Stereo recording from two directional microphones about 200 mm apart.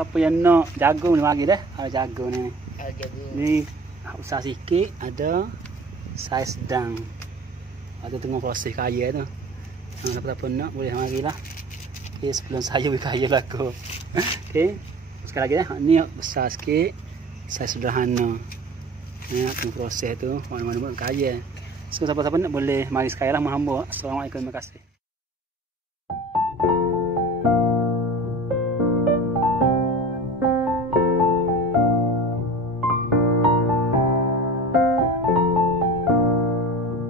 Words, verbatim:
Apa yang nak jagung ni mari dah. Ada jagung ni. Jagung. Ni besar sikit, ada saiz sedang. Ada tengah proses kaya tu. Hang apa-apa nak boleh marilah. Okey, sebelum saya bagi kaya belaka. Okey. Sekali lagi dah. Ni besar sikit, saiz sederhana. Ni tengah proses tu, mana-mana buat kaya. So siapa-siapa nak boleh mari sekali lah menghamba. Assalamualaikum, terima kasih.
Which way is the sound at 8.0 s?
25° right (ahead or behind).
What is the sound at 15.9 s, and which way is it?
Speech, 40° right (ahead or behind).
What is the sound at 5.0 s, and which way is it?
Speech, 45° right (ahead or behind).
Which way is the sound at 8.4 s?
40° right (ahead or behind).